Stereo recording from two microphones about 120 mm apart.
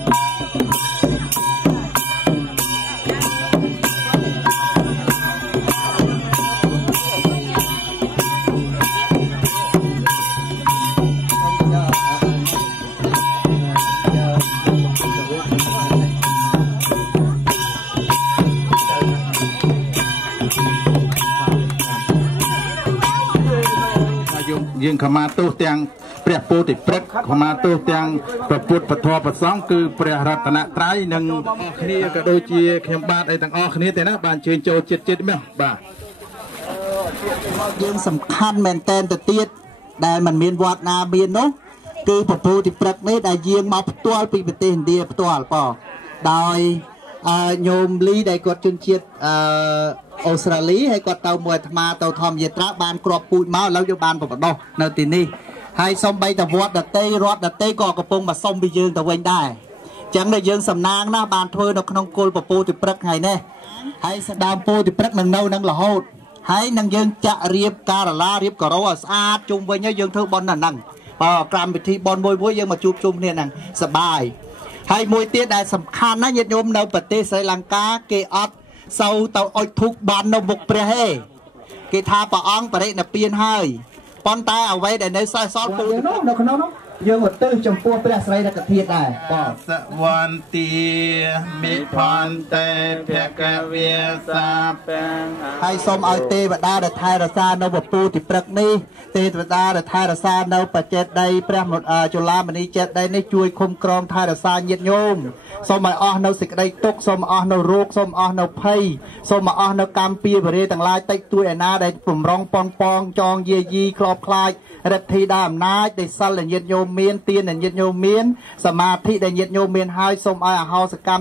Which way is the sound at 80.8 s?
10° right (ahead or behind).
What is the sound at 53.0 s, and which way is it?
Speech, 15° right (ahead or behind).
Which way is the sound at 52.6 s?
35° right (ahead or behind).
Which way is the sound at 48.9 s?
50° right (ahead or behind).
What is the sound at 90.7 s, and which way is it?
Mantra, 50° right (ahead or behind).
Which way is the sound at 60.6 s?
10° right (ahead or behind).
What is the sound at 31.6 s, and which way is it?
Speech, 65° left (ahead or behind).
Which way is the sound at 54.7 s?
15° right (ahead or behind).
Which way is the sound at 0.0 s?
20° right (ahead or behind).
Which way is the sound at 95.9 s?
5° right (ahead or behind).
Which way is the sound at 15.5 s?
15° right (ahead or behind).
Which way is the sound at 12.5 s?
15° right (ahead or behind).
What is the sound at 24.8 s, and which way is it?
A man's voice, centre (ahead or behind).